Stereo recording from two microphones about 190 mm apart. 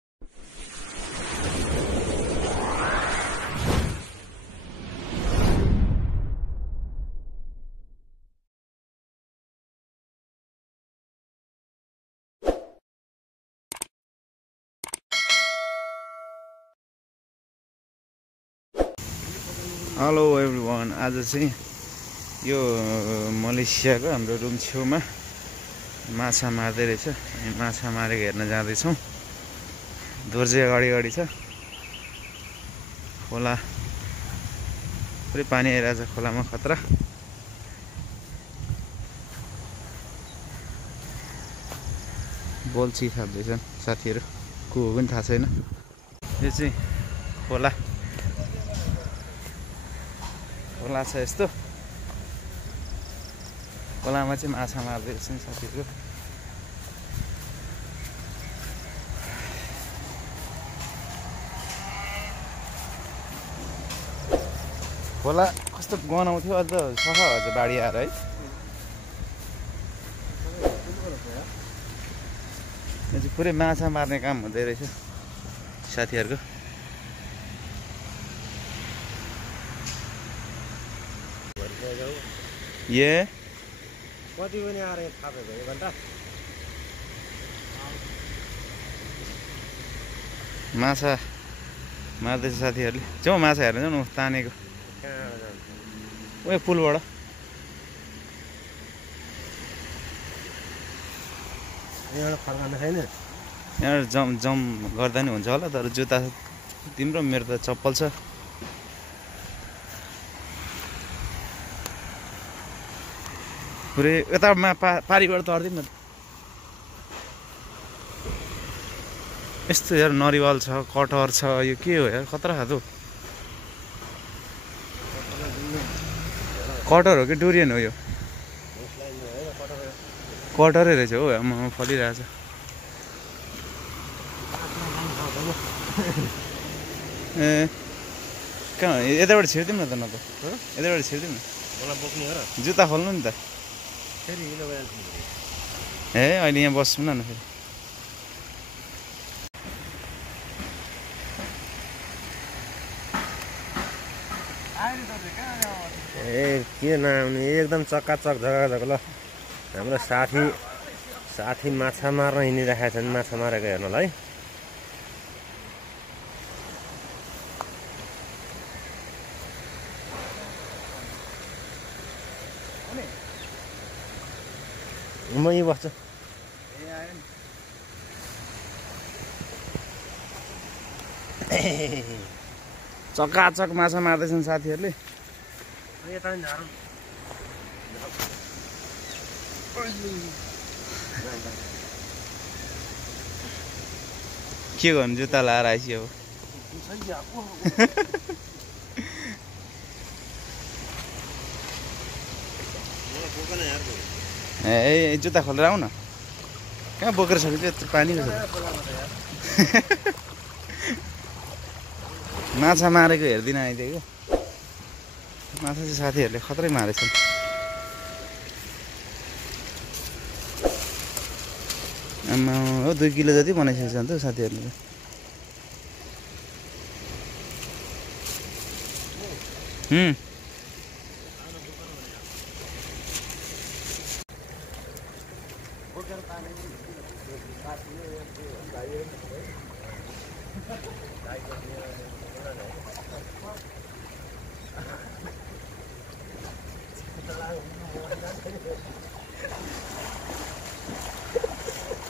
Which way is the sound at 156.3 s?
15° right (ahead or behind).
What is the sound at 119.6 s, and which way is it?
Speech, 10° right (ahead or behind).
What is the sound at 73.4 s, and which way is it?
Speech, centre (ahead or behind).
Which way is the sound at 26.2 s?
5° right (ahead or behind).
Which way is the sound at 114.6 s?
15° right (ahead or behind).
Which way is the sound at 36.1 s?
10° left (ahead or behind).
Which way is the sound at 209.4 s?
15° right (ahead or behind).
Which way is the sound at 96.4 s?
15° right (ahead or behind).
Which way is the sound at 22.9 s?
10° right (ahead or behind).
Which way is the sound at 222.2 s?
10° right (ahead or behind).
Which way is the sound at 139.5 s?
20° right (ahead or behind).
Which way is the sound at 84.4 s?
55° left (ahead or behind).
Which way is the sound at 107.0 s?
15° right (ahead or behind).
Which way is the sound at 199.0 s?
5° right (ahead or behind).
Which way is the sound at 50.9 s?
Centre (ahead or behind).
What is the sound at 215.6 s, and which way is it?
Speech, 10° right (ahead or behind).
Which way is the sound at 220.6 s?
Centre (ahead or behind).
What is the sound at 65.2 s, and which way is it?
Speech, centre (ahead or behind).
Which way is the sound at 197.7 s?
5° left (ahead or behind).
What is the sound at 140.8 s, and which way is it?
Speech, 15° right (ahead or behind).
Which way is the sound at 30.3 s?
10° right (ahead or behind).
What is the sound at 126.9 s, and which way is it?
Speech, 15° right (ahead or behind).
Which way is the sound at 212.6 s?
15° right (ahead or behind).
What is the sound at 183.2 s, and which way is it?
Speech, 25° right (ahead or behind).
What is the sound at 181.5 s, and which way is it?
Speech, centre (ahead or behind).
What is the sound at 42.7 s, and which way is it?
Speech, 25° left (ahead or behind).